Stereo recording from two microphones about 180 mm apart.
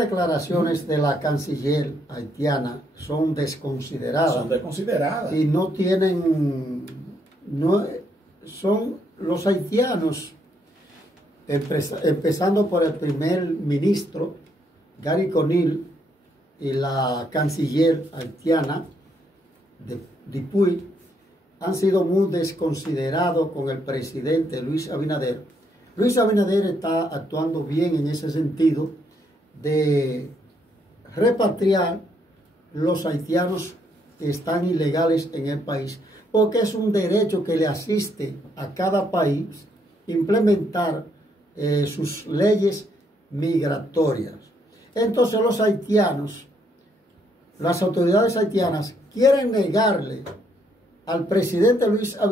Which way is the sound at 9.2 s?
20° left (ahead or behind).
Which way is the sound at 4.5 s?
15° right (ahead or behind).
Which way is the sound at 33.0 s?
15° left (ahead or behind).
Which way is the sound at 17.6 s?
20° left (ahead or behind).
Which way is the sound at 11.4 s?
15° left (ahead or behind).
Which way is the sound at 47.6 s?
20° left (ahead or behind).